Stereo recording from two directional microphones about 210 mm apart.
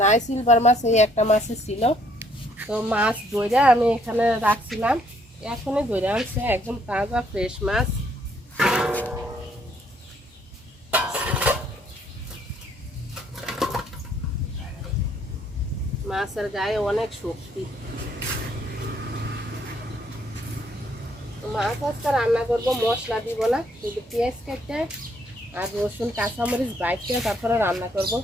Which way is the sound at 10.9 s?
5° right (ahead or behind).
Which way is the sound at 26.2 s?
5° right (ahead or behind).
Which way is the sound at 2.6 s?
5° right (ahead or behind).